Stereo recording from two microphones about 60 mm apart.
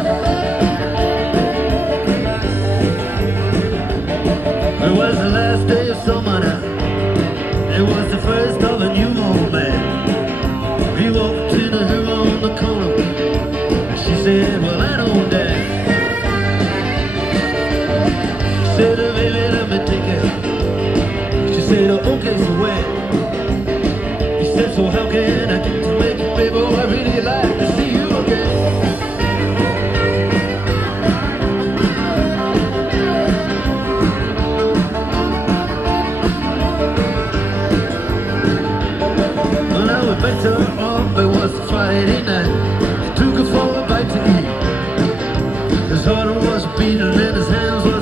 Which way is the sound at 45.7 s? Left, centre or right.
Right.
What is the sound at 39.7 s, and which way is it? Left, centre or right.
Music, right.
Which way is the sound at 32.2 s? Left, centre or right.
Right.